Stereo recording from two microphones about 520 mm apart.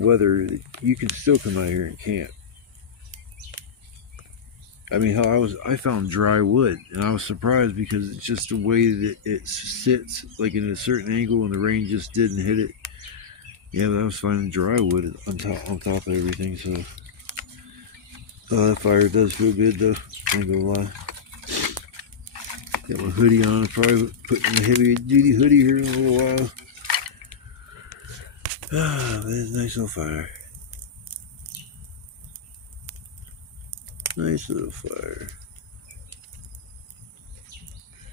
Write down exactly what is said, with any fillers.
weather, you can still come out here and camp. I mean, how I was, I found dry wood, and I was surprised because it's just the way that it sits, like in a certain angle, and the rain just didn't hit it. Yeah, but I was finding dry wood on top, on top of everything. So, oh, that fire does feel good, though. I ain't gonna lie. Got my hoodie on. I'm probably putting a heavy duty hoodie here in a little while. Ah, there's a nice little fire. Nice little fire.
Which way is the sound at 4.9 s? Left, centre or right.
Right.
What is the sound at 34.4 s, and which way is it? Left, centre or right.
Speech, right.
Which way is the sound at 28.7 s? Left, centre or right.
Right.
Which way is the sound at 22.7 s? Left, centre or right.
Right.